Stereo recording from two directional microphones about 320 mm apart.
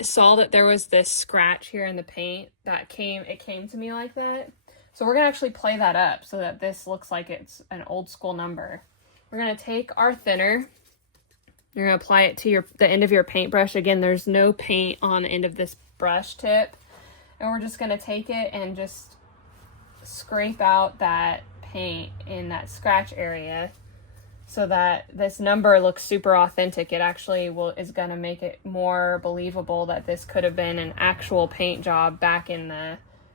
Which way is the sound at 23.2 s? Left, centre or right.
Left.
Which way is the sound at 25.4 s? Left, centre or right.
Left.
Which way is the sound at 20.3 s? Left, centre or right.
Left.